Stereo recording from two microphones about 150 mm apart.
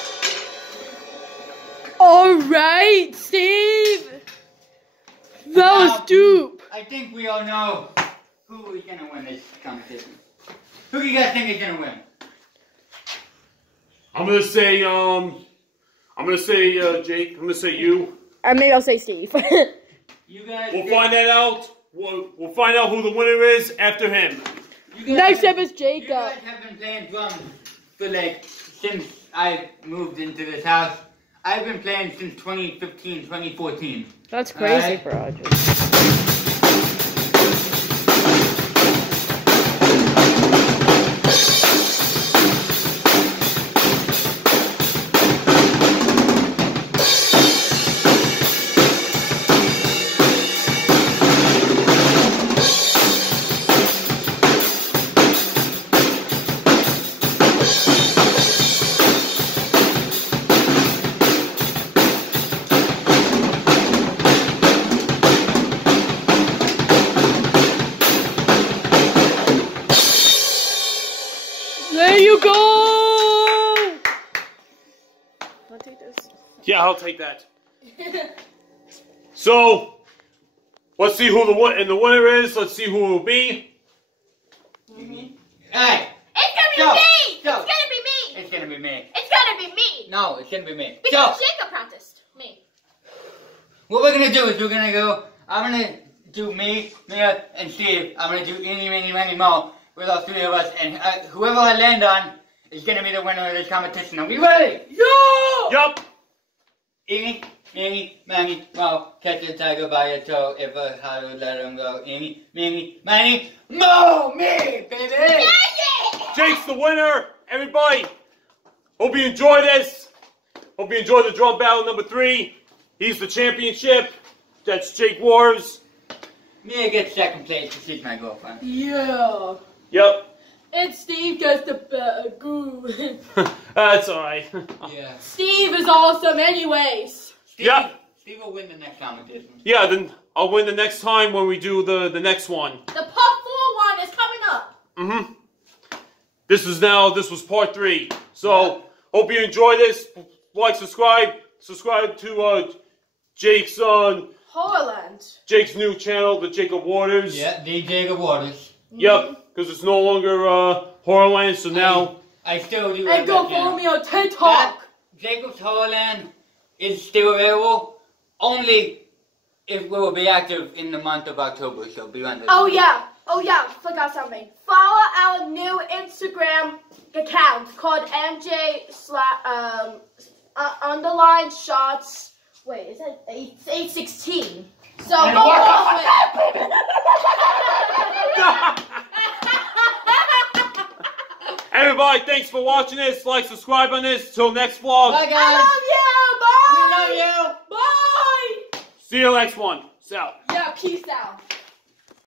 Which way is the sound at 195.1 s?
35° right (ahead or behind).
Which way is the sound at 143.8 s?
40° right (ahead or behind).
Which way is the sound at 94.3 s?
35° right (ahead or behind).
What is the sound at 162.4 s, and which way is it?
Speech, 50° right (ahead or behind).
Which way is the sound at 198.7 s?
10° right (ahead or behind).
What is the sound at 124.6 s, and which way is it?
Speech, 15° left (ahead or behind).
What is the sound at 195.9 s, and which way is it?
Child singing, 25° right (ahead or behind).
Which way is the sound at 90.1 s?
25° right (ahead or behind).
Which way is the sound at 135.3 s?
40° right (ahead or behind).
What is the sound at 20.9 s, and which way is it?
Speech, 90° right.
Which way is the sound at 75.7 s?
15° right (ahead or behind).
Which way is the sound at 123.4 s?
35° left (ahead or behind).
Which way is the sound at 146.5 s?
5° right (ahead or behind).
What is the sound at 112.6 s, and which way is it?
Speech, 40° right (ahead or behind).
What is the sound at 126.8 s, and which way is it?
Speech, 45° right (ahead or behind).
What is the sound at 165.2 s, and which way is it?
A man's voice, 60° right (ahead or behind).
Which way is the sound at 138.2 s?
60° right (ahead or behind).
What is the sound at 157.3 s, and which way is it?
A man's voice, 55° right (ahead or behind).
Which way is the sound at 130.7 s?
30° right (ahead or behind).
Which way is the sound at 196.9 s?
60° right (ahead or behind).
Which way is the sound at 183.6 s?
25° right (ahead or behind).